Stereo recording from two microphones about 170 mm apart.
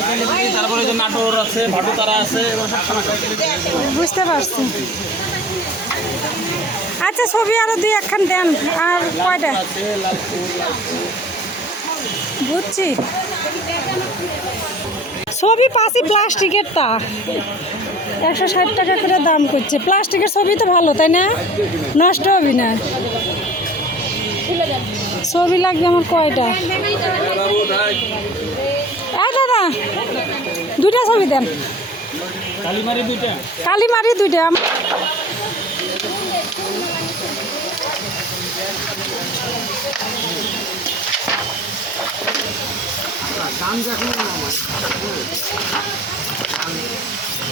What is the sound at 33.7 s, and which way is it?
A woman's voice, 20° left (ahead or behind).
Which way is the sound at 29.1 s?
30° left (ahead or behind).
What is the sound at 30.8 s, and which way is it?
Speech, 30° left (ahead or behind).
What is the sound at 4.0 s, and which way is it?
Speech, 30° left (ahead or behind).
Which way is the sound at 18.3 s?
70° left (ahead or behind).